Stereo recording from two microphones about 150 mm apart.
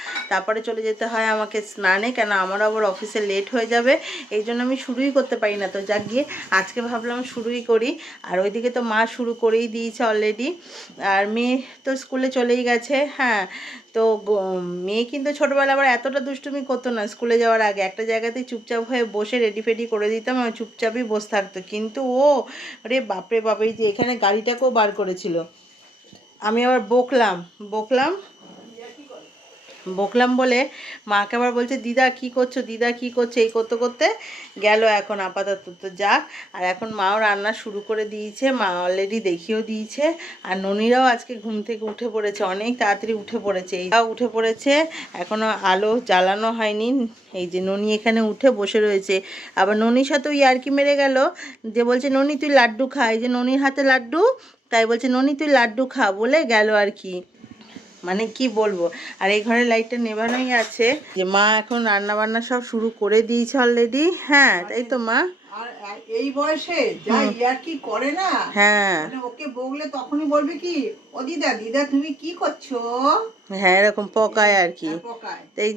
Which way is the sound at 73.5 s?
20° right (ahead or behind).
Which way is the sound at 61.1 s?
30° right (ahead or behind).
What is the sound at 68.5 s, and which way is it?
Speech, 20° right (ahead or behind).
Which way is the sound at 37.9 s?
5° right (ahead or behind).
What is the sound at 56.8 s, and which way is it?
Speech, 5° right (ahead or behind).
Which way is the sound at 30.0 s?
5° left (ahead or behind).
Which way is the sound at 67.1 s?
25° right (ahead or behind).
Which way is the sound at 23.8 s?
40° left (ahead or behind).